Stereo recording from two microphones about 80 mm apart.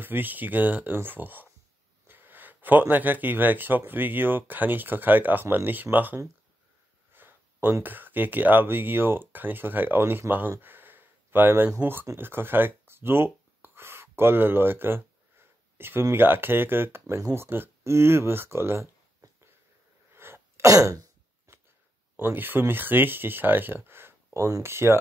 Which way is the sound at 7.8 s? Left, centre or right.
Right.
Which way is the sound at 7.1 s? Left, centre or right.
Right.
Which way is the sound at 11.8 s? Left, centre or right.
Right.